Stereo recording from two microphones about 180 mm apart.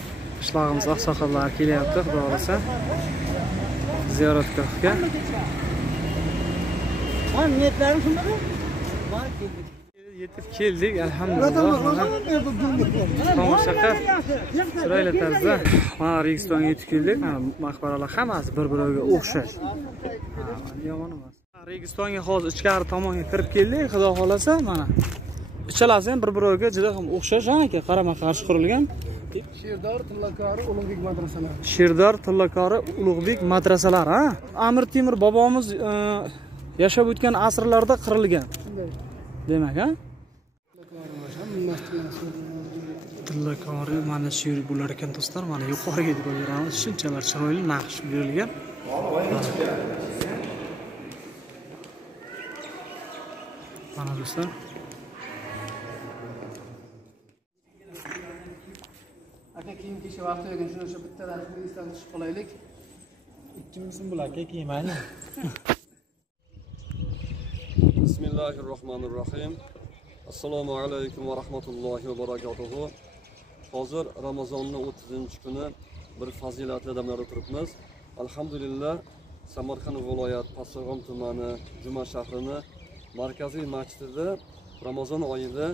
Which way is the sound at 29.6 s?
65° right (ahead or behind).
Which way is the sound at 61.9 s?
Centre (ahead or behind).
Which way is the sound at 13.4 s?
5° right (ahead or behind).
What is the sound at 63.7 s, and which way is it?
Speech, 15° right (ahead or behind).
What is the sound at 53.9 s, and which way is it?
Speech, 5° right (ahead or behind).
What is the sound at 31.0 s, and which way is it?
Speech, 30° right (ahead or behind).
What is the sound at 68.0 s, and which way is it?
Speech, 5° right (ahead or behind).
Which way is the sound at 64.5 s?
Centre (ahead or behind).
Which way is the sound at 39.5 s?
25° right (ahead or behind).